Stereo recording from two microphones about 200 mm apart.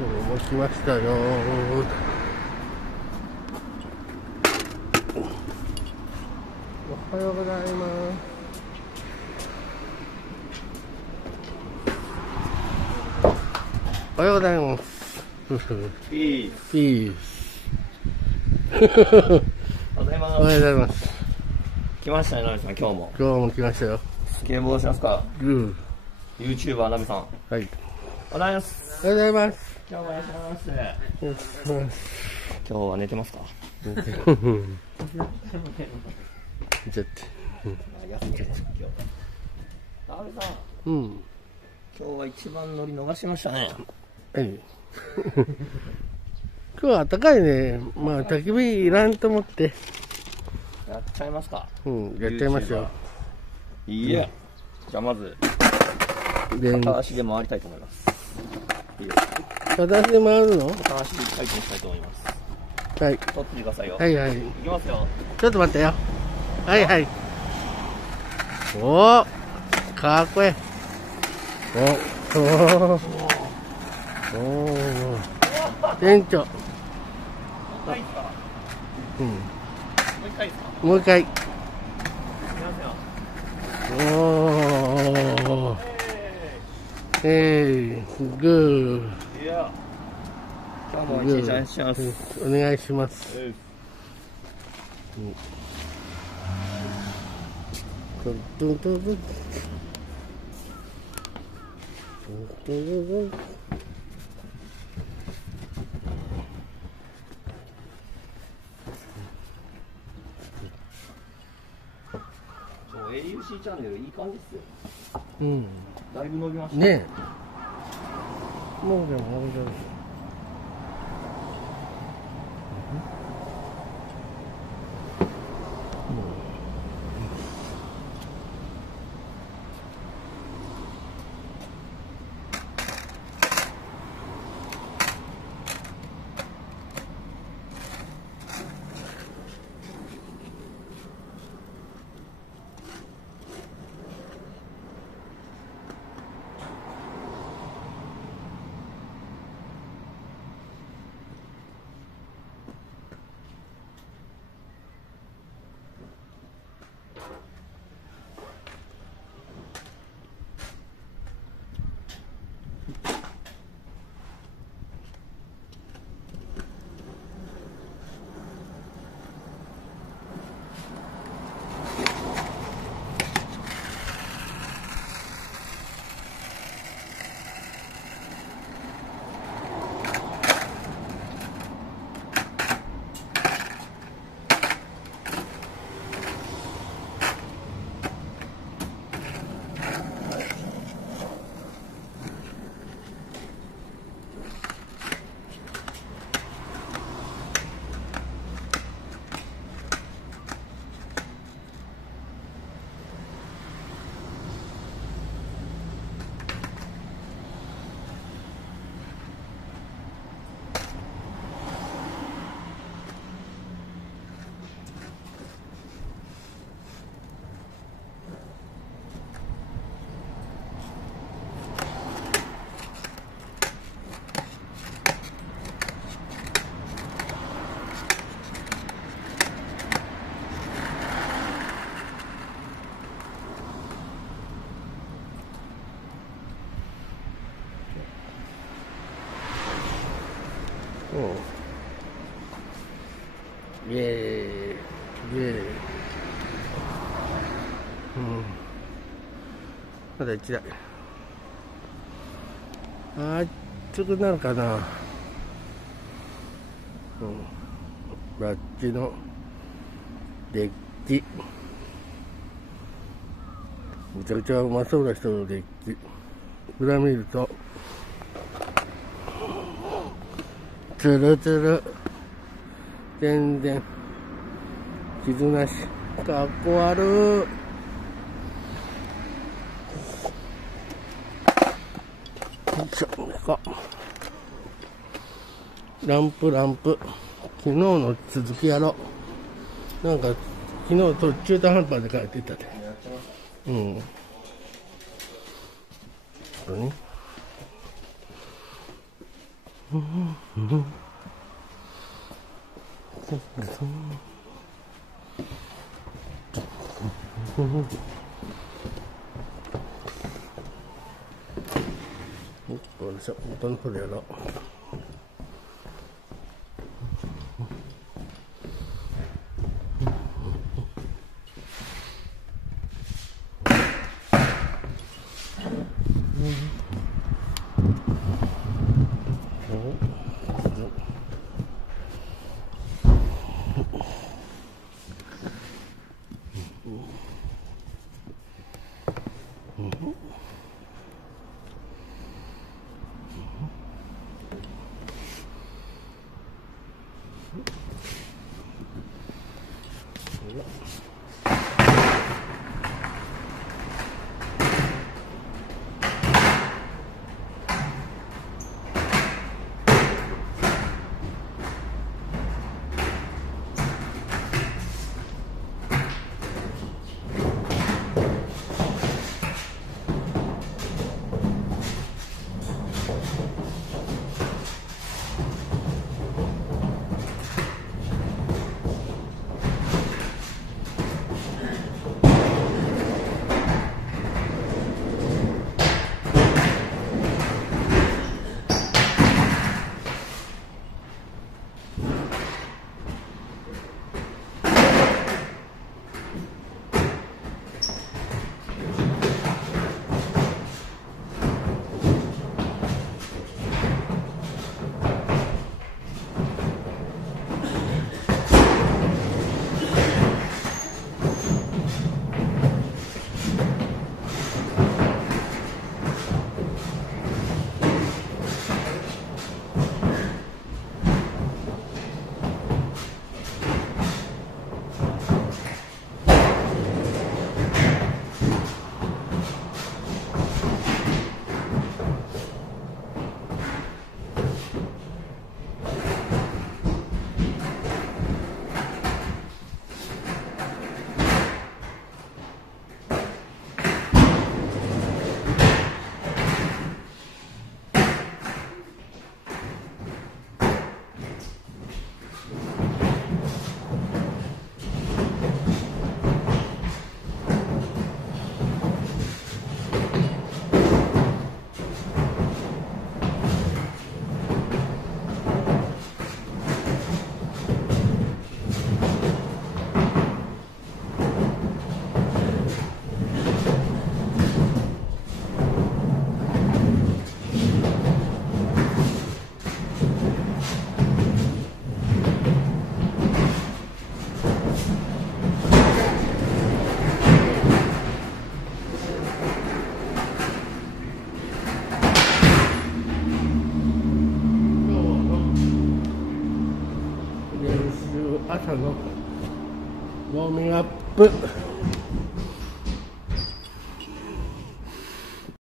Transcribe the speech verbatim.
今日も来ましたよ。おはようございます。おはようございます。ピース。ピース。おはようございます。おはようございます。来ましたね、ナミさん、今日も。今日も来ましたよ。スケボーしますか。うん。ユーチューバーナミさん。はい。おはようございます。おはようございます。今日もいらっしゃいまして。今日は寝てますか。寝てる。寝ちゃって。休んでます今日。ナミさん。うん。今日は一番乗り逃しましたね。はい。今日は暖かいね。まあ焚き火いらんと思って。やっちゃいますか。うん、やっちゃいますよ。いいえ。じゃあまず片足で回りたいと思います。いいよ。片足で回るの？片足で回転したいと思います。はい。取ってくださいよ。はいはい。いきますよ。ちょっと待ってよ。はいはい。おお、かっこいい。おおおお。店長。もう一回ですか？うん。もう一回ですか？もう一回。いきますよ。おお。えー、グー。いや。今日も一日お願いします。お願いします。うん。トントントントン。トントントン。エーユーシー チャンネルいい感じですよ。うん。だいぶ伸びましたね。ねえ。もうでももうでも。イエーイイエーイ。うん。まだ一台。あっちくなるかな。うん。バッチのデッキ。めちゃくちゃうまそうな人のデッキ。裏見ると、つるつる。 全然傷なし。かっこ悪い。ランプランプ昨日の続きやろう。なんか昨日途中途半端で帰ってたで。うん。本当に。うんうん。これさ、元の方でやろう。朝のウォーミングアップ。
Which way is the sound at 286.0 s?
30° right (ahead or behind).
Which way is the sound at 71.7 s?
10° left (ahead or behind).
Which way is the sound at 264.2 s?
10° right (ahead or behind).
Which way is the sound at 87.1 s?
5° right (ahead or behind).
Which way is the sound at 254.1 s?
10° right (ahead or behind).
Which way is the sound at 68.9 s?
Centre (ahead or behind).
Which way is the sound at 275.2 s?
10° right (ahead or behind).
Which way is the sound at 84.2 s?
5° right (ahead or behind).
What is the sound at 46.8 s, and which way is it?
Speech, centre (ahead or behind).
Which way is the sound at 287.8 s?
5° right (ahead or behind).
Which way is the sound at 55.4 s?
15° right (ahead or behind).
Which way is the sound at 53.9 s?
35° left (ahead or behind).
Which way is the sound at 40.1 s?
15° left (ahead or behind).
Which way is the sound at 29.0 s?
20° left (ahead or behind).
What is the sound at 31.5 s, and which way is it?
Speech, 10° left (ahead or behind).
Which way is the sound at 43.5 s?
25° right (ahead or behind).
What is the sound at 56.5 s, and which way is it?
Speech, 15° right (ahead or behind).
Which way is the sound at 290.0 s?
25° right (ahead or behind).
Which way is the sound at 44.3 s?
10° right (ahead or behind).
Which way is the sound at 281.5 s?
20° right (ahead or behind).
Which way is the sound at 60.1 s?
25° right (ahead or behind).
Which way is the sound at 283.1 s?
10° right (ahead or behind).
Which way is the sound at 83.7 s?
10° left (ahead or behind).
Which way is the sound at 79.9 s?
Centre (ahead or behind).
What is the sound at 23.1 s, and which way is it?
Speech, 5° right (ahead or behind).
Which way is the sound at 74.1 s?
10° left (ahead or behind).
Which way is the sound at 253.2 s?
5° left (ahead or behind).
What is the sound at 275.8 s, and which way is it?
Speech, 10° right (ahead or behind).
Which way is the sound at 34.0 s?
10° left (ahead or behind).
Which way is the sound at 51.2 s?
5° left (ahead or behind).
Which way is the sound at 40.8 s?
25° right (ahead or behind).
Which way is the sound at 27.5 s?
10° left (ahead or behind).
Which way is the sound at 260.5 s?
10° right (ahead or behind).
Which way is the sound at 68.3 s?
Centre (ahead or behind).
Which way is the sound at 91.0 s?
45° left (ahead or behind).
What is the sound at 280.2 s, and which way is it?
Vehicle, 25° right (ahead or behind).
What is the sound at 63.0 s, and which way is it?
Speech, 15° right (ahead or behind).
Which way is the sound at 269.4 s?
10° right (ahead or behind).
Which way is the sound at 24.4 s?
10° left (ahead or behind).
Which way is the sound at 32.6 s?
25° right (ahead or behind).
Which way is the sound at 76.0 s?
10° right (ahead or behind).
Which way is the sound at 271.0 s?
5° right (ahead or behind).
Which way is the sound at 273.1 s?
10° right (ahead or behind).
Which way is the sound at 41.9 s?
60° right (ahead or behind).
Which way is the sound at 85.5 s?
5° right (ahead or behind).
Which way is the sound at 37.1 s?
Centre (ahead or behind).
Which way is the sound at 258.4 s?
10° right (ahead or behind).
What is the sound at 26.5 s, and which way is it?
Speech, centre (ahead or behind).